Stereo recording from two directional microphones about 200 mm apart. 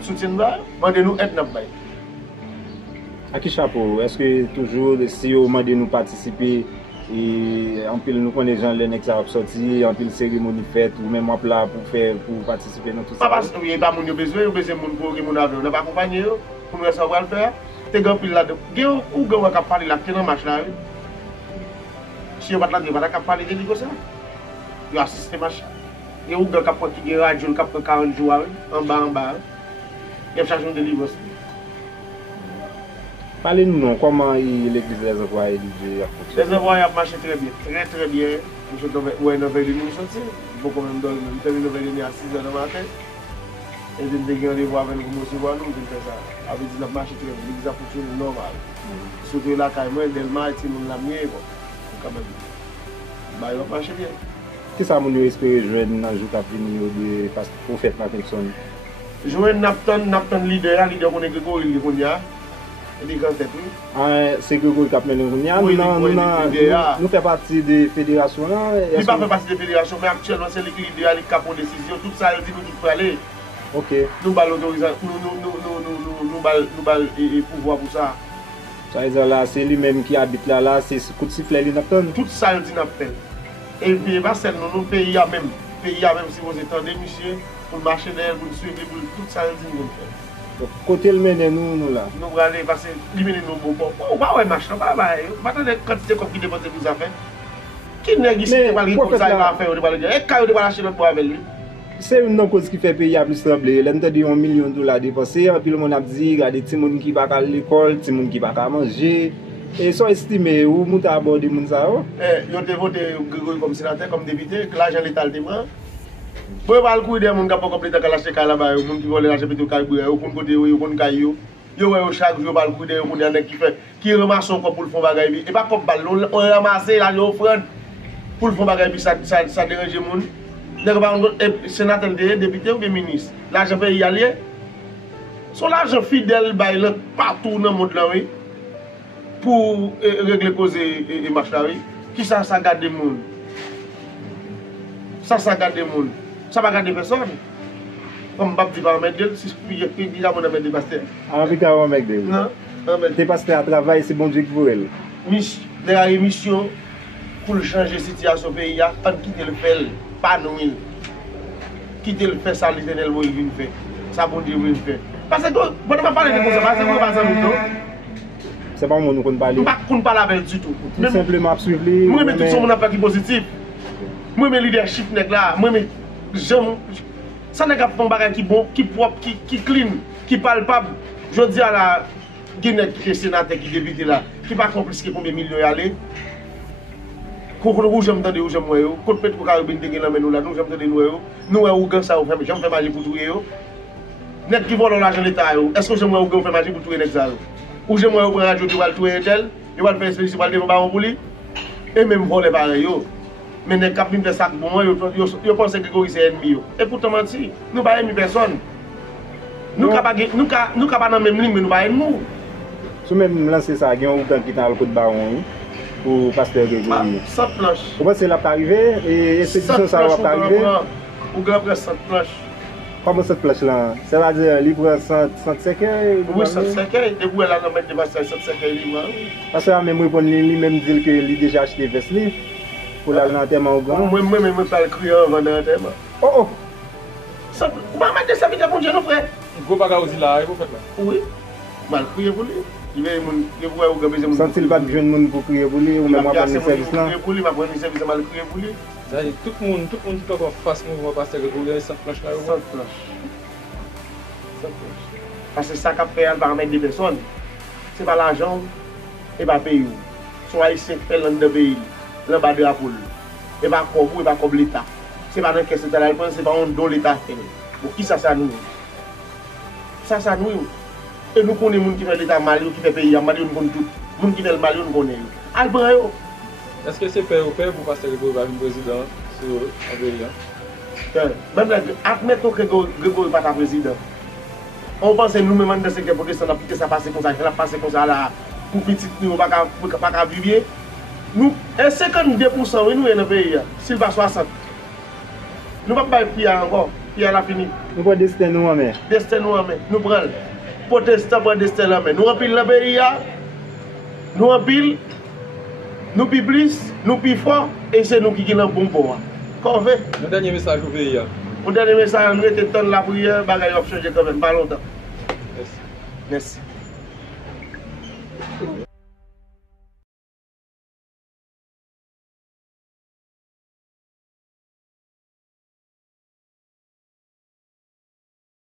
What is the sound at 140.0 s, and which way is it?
A man's voice, centre (ahead or behind).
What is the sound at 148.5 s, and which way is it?
A man's voice, 5° right (ahead or behind).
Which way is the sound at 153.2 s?
20° right (ahead or behind).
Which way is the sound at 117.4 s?
5° right (ahead or behind).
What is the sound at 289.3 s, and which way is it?
Speech, 10° right (ahead or behind).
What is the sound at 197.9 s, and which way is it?
A man's voice, centre (ahead or behind).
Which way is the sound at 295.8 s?
5° right (ahead or behind).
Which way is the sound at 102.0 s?
25° right (ahead or behind).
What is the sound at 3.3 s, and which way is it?
Speech, 25° right (ahead or behind).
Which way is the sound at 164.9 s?
Centre (ahead or behind).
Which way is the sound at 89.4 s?
Centre (ahead or behind).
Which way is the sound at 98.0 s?
5° right (ahead or behind).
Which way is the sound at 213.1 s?
20° right (ahead or behind).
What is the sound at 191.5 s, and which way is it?
A man's voice, 10° right (ahead or behind).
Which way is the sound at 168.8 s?
20° right (ahead or behind).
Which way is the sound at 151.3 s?
15° right (ahead or behind).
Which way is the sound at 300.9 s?
5° right (ahead or behind).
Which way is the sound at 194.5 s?
5° right (ahead or behind).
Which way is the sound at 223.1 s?
25° right (ahead or behind).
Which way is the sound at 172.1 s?
5° right (ahead or behind).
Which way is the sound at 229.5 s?
20° right (ahead or behind).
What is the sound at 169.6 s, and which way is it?
A man's voice, 5° right (ahead or behind).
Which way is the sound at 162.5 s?
5° right (ahead or behind).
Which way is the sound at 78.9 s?
25° right (ahead or behind).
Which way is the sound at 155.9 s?
5° right (ahead or behind).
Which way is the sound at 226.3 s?
5° right (ahead or behind).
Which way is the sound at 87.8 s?
5° right (ahead or behind).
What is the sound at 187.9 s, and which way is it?
A man's voice, 10° right (ahead or behind).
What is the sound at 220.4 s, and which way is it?
A man's voice, centre (ahead or behind).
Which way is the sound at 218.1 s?
25° right (ahead or behind).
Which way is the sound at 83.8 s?
5° right (ahead or behind).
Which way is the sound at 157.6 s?
5° right (ahead or behind).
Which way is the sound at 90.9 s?
25° right (ahead or behind).